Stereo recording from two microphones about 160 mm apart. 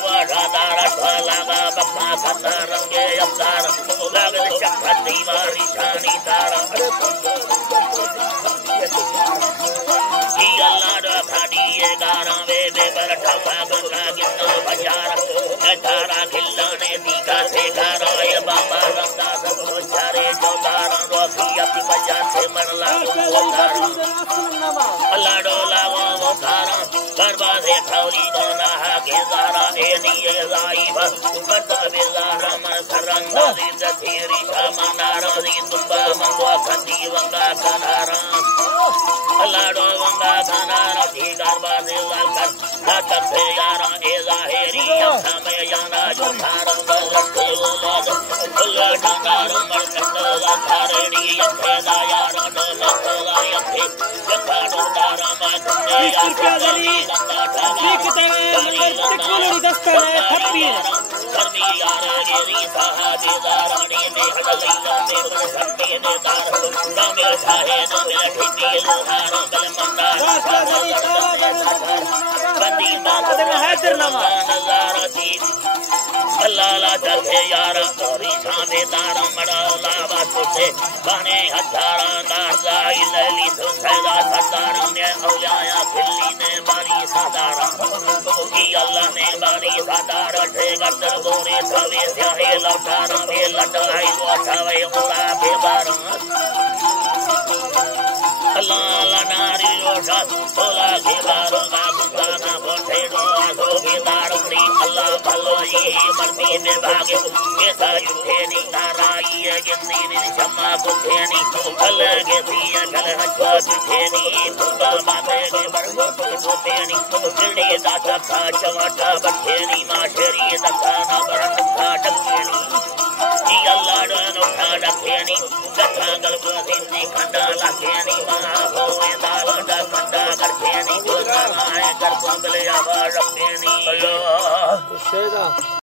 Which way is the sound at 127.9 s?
30° left (ahead or behind).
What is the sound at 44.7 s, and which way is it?
Speech, 35° left (ahead or behind).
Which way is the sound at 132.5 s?
15° right (ahead or behind).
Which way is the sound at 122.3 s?
35° left (ahead or behind).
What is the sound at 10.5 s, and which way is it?
Music, 10° right (ahead or behind).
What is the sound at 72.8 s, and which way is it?
Jingle bell, 20° left (ahead or behind).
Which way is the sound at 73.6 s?
5° left (ahead or behind).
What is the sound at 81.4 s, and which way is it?
Music, 5° right (ahead or behind).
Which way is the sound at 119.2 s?
30° left (ahead or behind).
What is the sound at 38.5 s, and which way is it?
Music, 40° left (ahead or behind).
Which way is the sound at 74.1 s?
10° right (ahead or behind).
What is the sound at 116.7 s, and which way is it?
Music, 30° left (ahead or behind).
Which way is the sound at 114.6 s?
30° left (ahead or behind).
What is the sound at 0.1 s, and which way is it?
Music, 10° right (ahead or behind).